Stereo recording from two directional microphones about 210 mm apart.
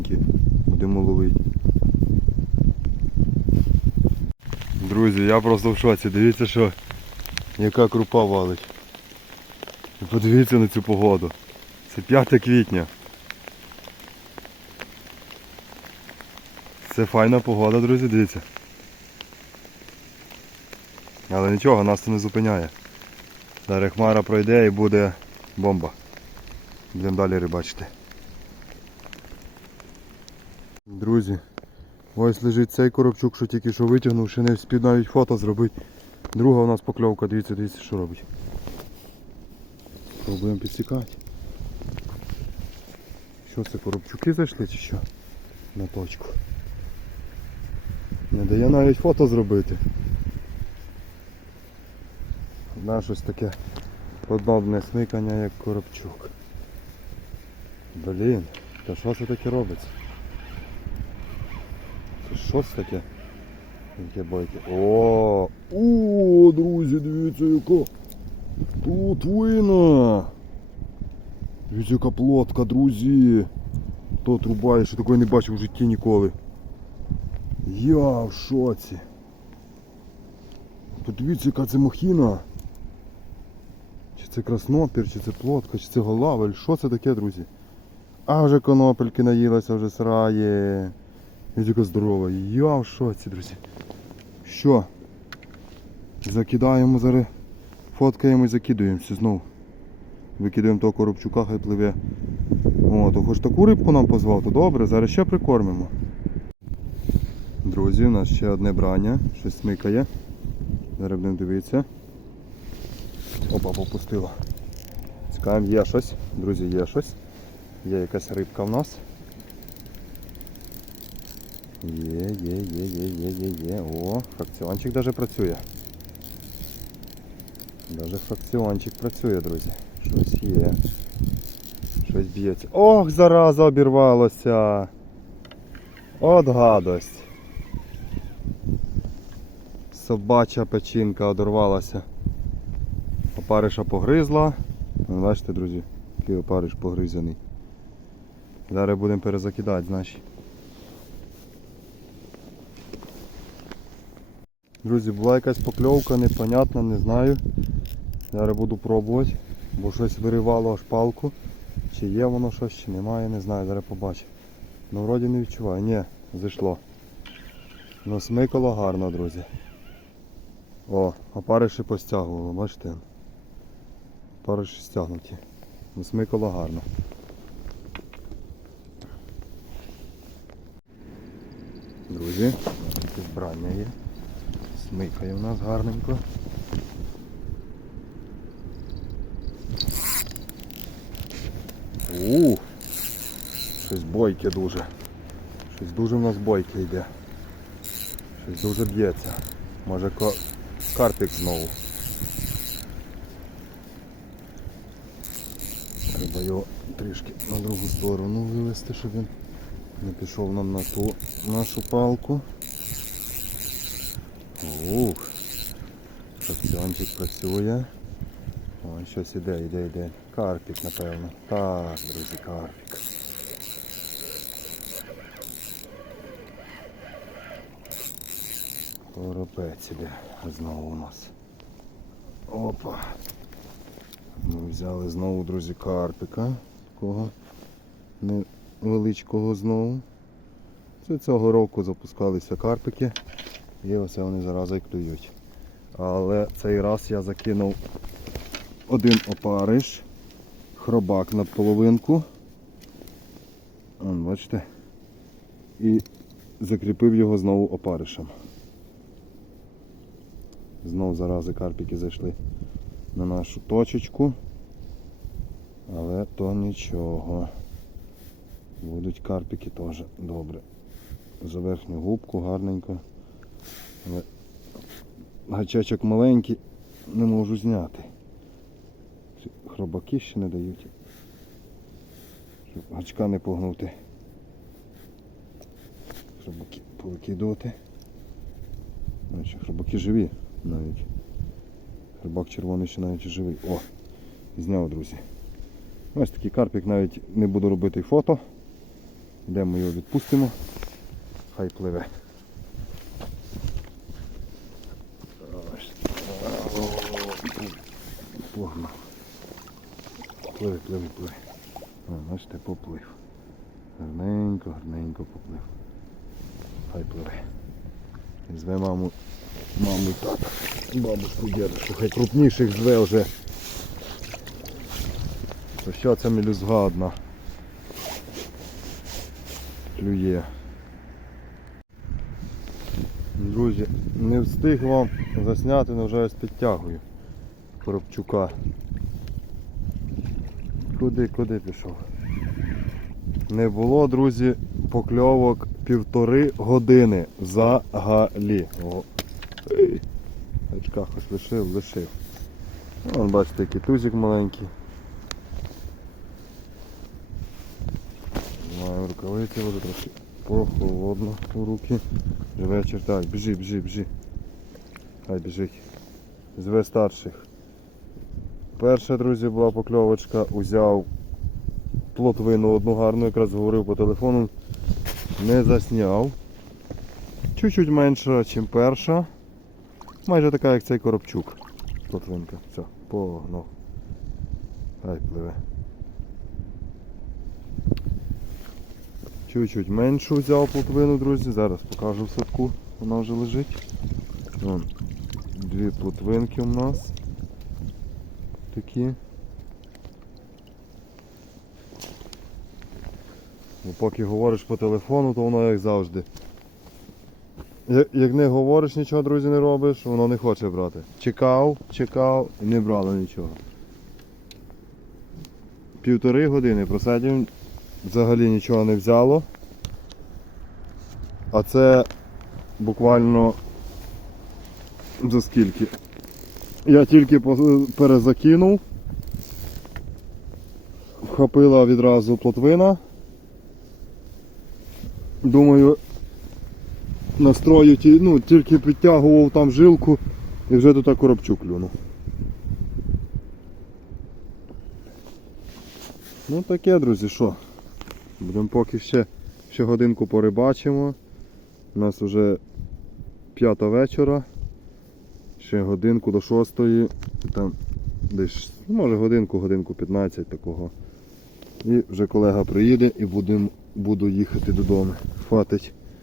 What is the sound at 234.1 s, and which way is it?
Speech, 20° left (ahead or behind).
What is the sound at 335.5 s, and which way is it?
Speech, 15° left (ahead or behind).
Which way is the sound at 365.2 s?
10° left (ahead or behind).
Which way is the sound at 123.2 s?
20° left (ahead or behind).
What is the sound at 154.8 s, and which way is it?
Speech, 15° left (ahead or behind).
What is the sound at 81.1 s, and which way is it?
Speech, 20° left (ahead or behind).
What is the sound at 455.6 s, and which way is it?
Speech, 15° left (ahead or behind).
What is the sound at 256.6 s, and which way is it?
Speech, 10° left (ahead or behind).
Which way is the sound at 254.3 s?
10° left (ahead or behind).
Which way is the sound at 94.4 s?
15° left (ahead or behind).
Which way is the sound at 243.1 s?
40° right (ahead or behind).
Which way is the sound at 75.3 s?
10° left (ahead or behind).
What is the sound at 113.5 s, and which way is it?
Speech, 30° left (ahead or behind).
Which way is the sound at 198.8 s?
10° left (ahead or behind).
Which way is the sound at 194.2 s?
10° left (ahead or behind).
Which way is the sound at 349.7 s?
25° left (ahead or behind).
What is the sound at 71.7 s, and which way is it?
Speech, 20° left (ahead or behind).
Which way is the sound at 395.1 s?
10° right (ahead or behind).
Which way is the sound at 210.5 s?
25° left (ahead or behind).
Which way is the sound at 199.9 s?
25° left (ahead or behind).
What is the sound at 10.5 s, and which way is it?
Speech, 10° left (ahead or behind).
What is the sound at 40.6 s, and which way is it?
Speech, 15° left (ahead or behind).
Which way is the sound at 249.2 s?
15° left (ahead or behind).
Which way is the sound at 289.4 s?
10° left (ahead or behind).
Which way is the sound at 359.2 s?
15° left (ahead or behind).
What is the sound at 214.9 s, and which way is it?
Speech, 30° left (ahead or behind).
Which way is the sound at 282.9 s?
5° left (ahead or behind).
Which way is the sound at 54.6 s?
20° left (ahead or behind).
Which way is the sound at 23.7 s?
5° right (ahead or behind).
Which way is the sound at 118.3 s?
10° left (ahead or behind).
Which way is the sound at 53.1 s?
15° left (ahead or behind).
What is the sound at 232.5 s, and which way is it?
Speech, 20° left (ahead or behind).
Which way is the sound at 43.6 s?
15° left (ahead or behind).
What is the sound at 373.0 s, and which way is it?
Speech, 10° left (ahead or behind).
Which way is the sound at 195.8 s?
10° left (ahead or behind).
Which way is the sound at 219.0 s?
10° left (ahead or behind).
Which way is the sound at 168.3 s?
15° left (ahead or behind).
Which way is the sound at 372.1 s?
10° left (ahead or behind).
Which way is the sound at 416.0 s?
5° left (ahead or behind).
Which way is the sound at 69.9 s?
20° left (ahead or behind).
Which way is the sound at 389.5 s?
15° left (ahead or behind).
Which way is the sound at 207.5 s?
35° left (ahead or behind).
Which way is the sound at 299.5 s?
10° left (ahead or behind).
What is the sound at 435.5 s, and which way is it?
Speech, 5° left (ahead or behind).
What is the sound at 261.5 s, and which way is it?
Speech, 25° left (ahead or behind).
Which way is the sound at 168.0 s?
30° left (ahead or behind).